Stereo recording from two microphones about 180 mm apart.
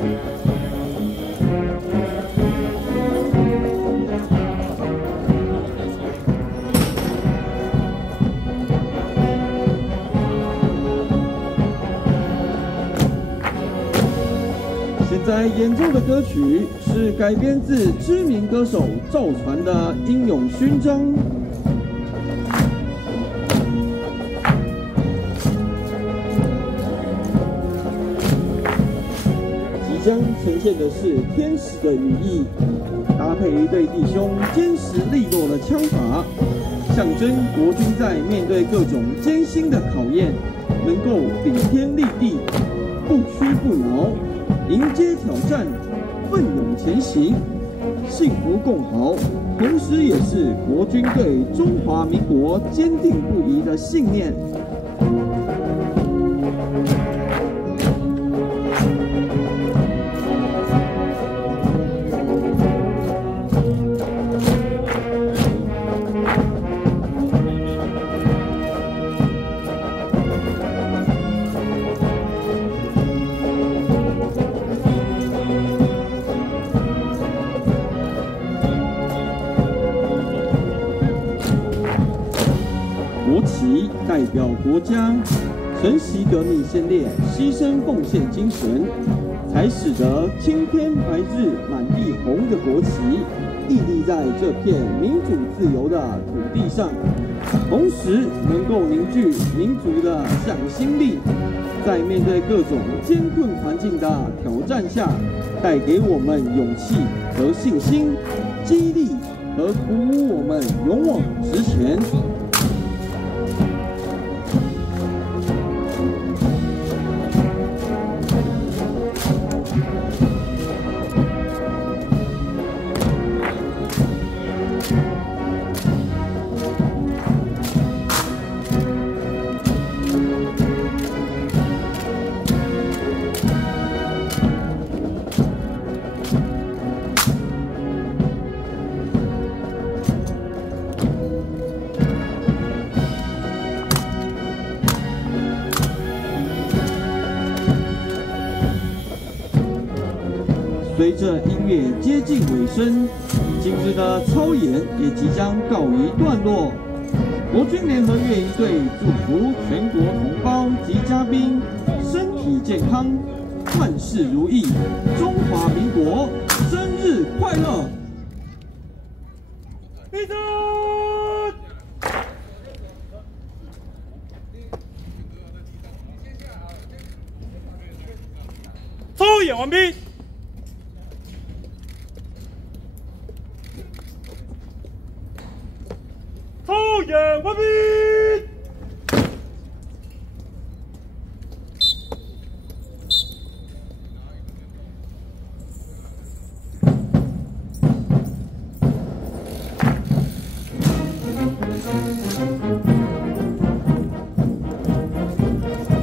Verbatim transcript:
现在演奏的歌曲是改编自知名歌手赵传的《英勇勋章》。即将呈现的是天使的羽翼，搭配一对弟兄坚实利落的枪法，象征国军在面对各种艰辛的考验，能够顶天立地，不屈不挠。 迎接挑战，奋勇前行，幸福共好，同时也是国军对中华民国坚定不移的信念。国旗代表国家，承袭革命先烈牺牲奉献精神，才使得青天白日满地红的国旗屹立在这片民主自由的土地上，同时能够凝聚民族的向心力，在面对各种艰困环境的挑战下，带给我们勇气和信心，激励和鼓舞我们勇往直前。 随着音乐接近尾声，今日的操演也即将告一段落。国军联合乐仪队祝福全国同胞及嘉宾身体健康，万事如意，中华民国生日快乐！闭嘴！ 操演完毕。 操演完毕。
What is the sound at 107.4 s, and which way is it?
Speech, centre (ahead or behind).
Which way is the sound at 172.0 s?
20° left (ahead or behind).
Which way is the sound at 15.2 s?
Centre (ahead or behind).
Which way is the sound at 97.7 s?
5° right (ahead or behind).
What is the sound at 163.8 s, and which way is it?
Speech, centre (ahead or behind).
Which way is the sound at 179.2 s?
Centre (ahead or behind).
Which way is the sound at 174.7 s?
20° right (ahead or behind).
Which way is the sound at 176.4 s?
65° right (ahead or behind).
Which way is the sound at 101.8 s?
5° left (ahead or behind).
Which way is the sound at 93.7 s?
20° right (ahead or behind).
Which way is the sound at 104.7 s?
5° left (ahead or behind).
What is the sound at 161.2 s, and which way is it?
Music, centre (ahead or behind).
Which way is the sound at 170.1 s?
15° right (ahead or behind).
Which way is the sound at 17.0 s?
Centre (ahead or behind).